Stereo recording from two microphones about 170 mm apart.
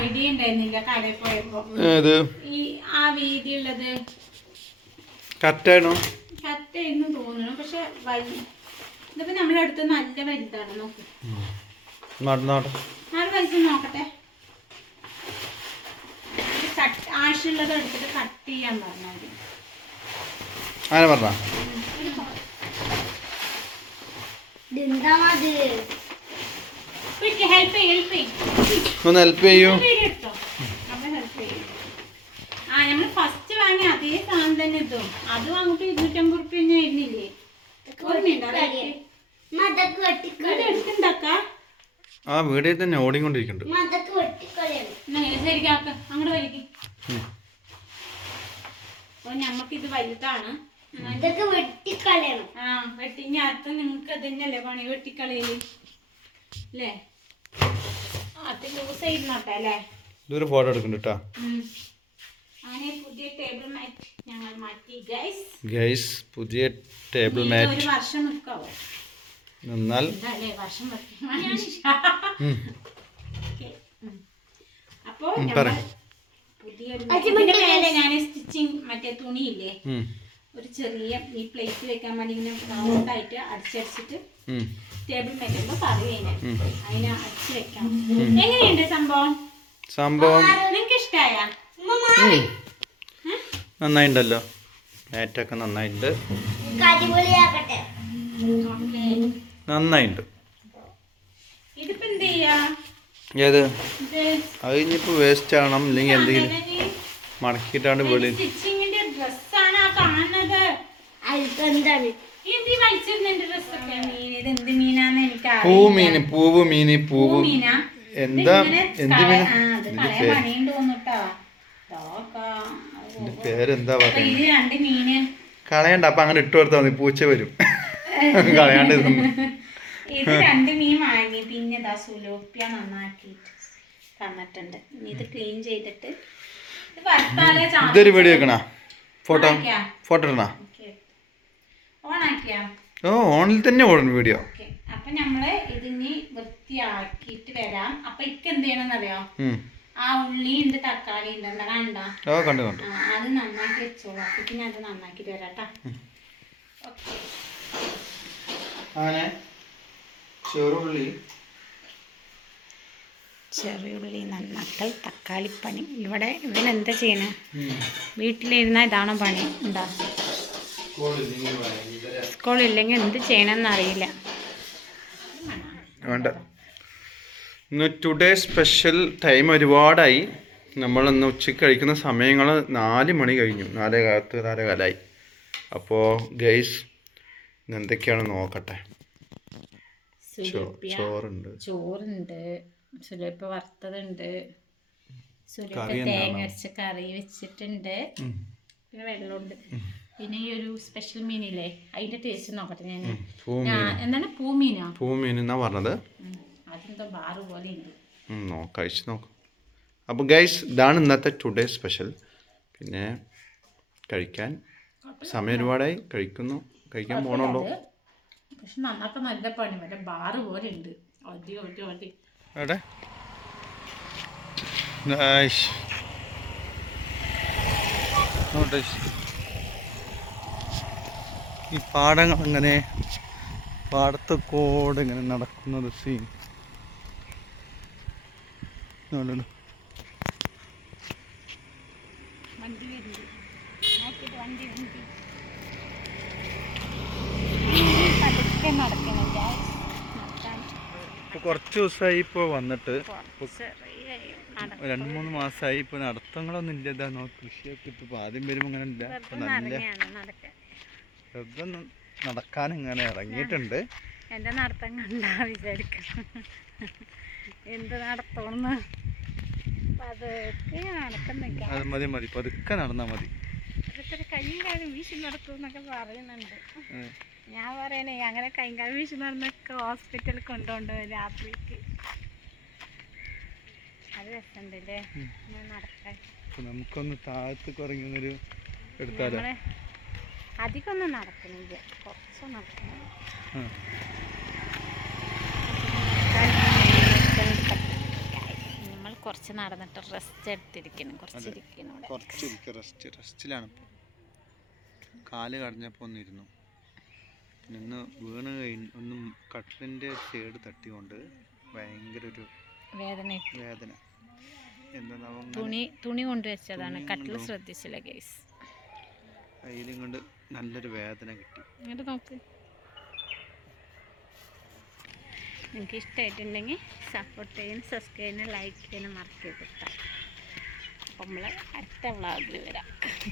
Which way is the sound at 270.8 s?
5° right (ahead or behind).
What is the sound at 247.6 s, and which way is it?
Vehicle, 40° left (ahead or behind).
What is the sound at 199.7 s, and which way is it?
Speech, centre (ahead or behind).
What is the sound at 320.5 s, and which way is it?
Speech, 30° right (ahead or behind).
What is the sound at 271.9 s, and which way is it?
Speech, 10° left (ahead or behind).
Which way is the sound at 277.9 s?
25° right (ahead or behind).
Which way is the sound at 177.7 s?
5° right (ahead or behind).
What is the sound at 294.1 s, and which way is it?
Vehicle, 60° right (ahead or behind).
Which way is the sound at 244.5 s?
70° right (ahead or behind).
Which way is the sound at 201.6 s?
10° left (ahead or behind).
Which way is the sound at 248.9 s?
25° left (ahead or behind).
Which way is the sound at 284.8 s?
10° left (ahead or behind).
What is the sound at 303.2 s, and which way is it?
Speech, 30° right (ahead or behind).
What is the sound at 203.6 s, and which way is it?
Speech, 10° left (ahead or behind).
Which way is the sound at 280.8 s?
40° right (ahead or behind).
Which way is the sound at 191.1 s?
Centre (ahead or behind).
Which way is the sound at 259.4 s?
5° right (ahead or behind).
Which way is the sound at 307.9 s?
30° right (ahead or behind).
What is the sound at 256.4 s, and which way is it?
Speech, 20° left (ahead or behind).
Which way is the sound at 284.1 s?
15° left (ahead or behind).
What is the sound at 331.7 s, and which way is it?
Speech, 40° right (ahead or behind).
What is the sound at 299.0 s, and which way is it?
A woman's voice, 5° left (ahead or behind).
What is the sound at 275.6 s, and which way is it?
Speech, 5° right (ahead or behind).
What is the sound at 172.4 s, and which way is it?
A man's voice, 10° right (ahead or behind).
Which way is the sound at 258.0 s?
40° left (ahead or behind).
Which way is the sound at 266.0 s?
Centre (ahead or behind).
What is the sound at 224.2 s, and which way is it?
Rub, centre (ahead or behind).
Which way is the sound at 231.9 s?
15° right (ahead or behind).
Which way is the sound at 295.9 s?
30° right (ahead or behind).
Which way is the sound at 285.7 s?
15° left (ahead or behind).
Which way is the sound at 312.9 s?
15° left (ahead or behind).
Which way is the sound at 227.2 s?
40° left (ahead or behind).